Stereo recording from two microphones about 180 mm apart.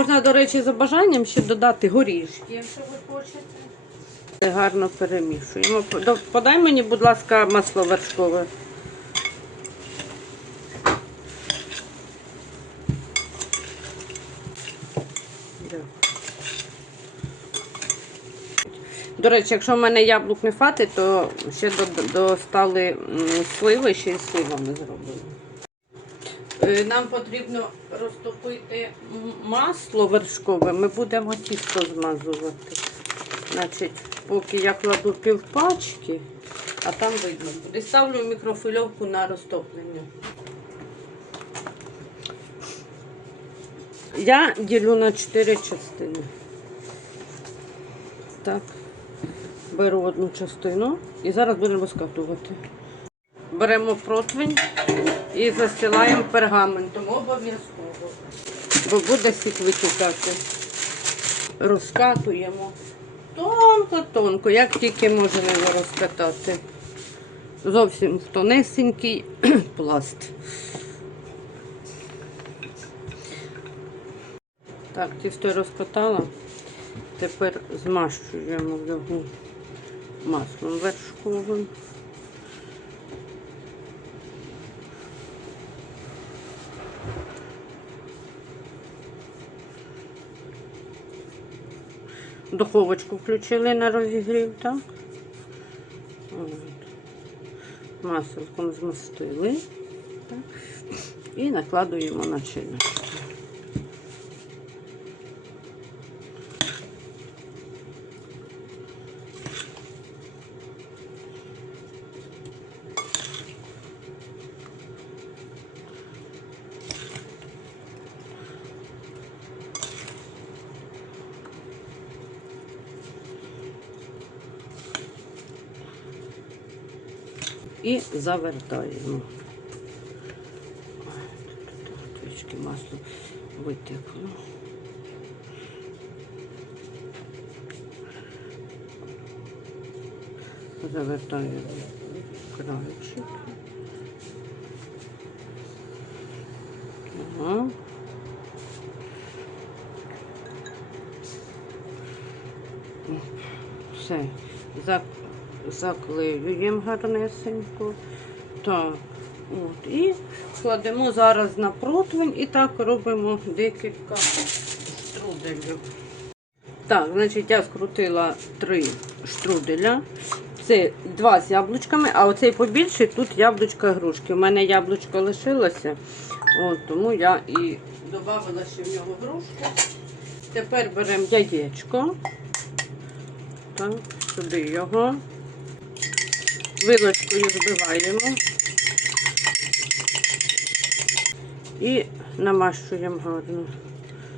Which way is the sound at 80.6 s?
5° left (ahead or behind).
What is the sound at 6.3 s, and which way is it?
A woman's voice, 30° left (ahead or behind).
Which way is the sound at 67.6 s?
30° left (ahead or behind).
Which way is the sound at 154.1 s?
30° left (ahead or behind).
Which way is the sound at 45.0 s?
40° left (ahead or behind).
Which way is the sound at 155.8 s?
25° left (ahead or behind).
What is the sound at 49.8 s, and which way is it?
Speech, 35° left (ahead or behind).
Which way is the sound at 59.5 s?
25° left (ahead or behind).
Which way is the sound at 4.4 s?
20° left (ahead or behind).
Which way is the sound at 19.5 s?
15° left (ahead or behind).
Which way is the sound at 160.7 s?
55° left (ahead or behind).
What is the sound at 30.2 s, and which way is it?
Speech, 25° left (ahead or behind).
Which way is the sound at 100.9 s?
55° left (ahead or behind).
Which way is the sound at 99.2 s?
30° left (ahead or behind).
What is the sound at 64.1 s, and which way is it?
Speech, 55° left (ahead or behind).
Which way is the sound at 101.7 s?
15° left (ahead or behind).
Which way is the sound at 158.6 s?
35° left (ahead or behind).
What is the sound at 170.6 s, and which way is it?
Speech, 30° left (ahead or behind).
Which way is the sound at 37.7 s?
70° left (ahead or behind).